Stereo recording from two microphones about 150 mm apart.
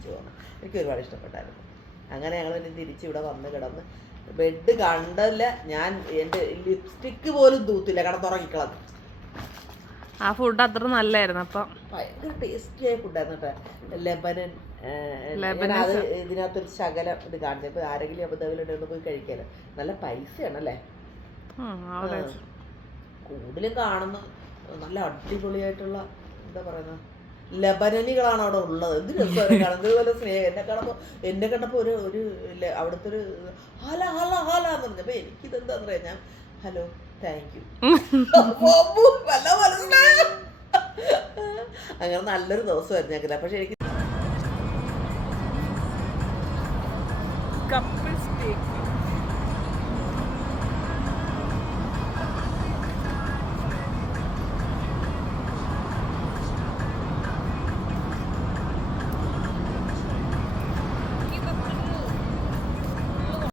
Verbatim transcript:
തോന്നുന്നു. എനിക്ക് ഒരുപാട് ഇഷ്ടപ്പെട്ടായിരുന്നു. അങ്ങനെ ഞങ്ങൾ ഇനി തിരിച്ച് ഇവിടെ വന്ന് കിടന്ന് ബെഡ് കണ്ടല്ല, ഞാൻ എൻ്റെ ലിപ്സ്റ്റിക്ക് പോലും തൂത്തില്ല, കിടന്നുറങ്ങിക്കളഞ്ഞു. ആ ഫുഡ് അത്ര നല്ലായിരുന്നു. അപ്പം ഭയങ്കര ടേസ്റ്റി ആയ ഫുഡായിരുന്നു കേട്ടോ. ലെബനൻ അത് ഇതിനകത്തൊരു ശകലം ഇത് കാണിച്ചത്. ഇപ്പം ആരെങ്കിലും അബുദാബിയിലുണ്ടെന്ന് പോയി കഴിക്കാനോ. നല്ല പൈസയാണല്ലേ. കൂടുതലും കാണുന്ന നല്ല അടിപൊളിയായിട്ടുള്ള എന്താ പറയുന്ന ലബനനികളാണ് അവിടെ ഉള്ളത്. എന്ത് രസമാണ് കാണുന്നത്. ഇതുപോലെ സ്നേഹം എന്നെ കാണുമ്പോൾ എന്നെ കണ്ടപ്പോൾ ഒരു ഒരു അവിടുത്തെ ഒരു ഹല ഹല ഹല എന്ന് പറഞ്ഞപ്പോൾ എനിക്കിതെന്താന്ന് പറയാ, ഞാൻ ഹലോ താങ്ക് യു അങ്ങനെ നല്ലൊരു ദിവസമായിരുന്നു ഞങ്ങൾക്ക്. പക്ഷെ എനിക്ക്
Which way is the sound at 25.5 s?
25° left (ahead or behind).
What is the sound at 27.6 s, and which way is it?
Speech, 25° left (ahead or behind).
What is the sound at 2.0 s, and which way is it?
A woman's voice, 20° left (ahead or behind).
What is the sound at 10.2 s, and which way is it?
A woman's voice, 10° left (ahead or behind).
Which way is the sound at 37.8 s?
10° left (ahead or behind).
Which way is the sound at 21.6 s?
15° left (ahead or behind).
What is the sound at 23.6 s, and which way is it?
Speech, 25° left (ahead or behind).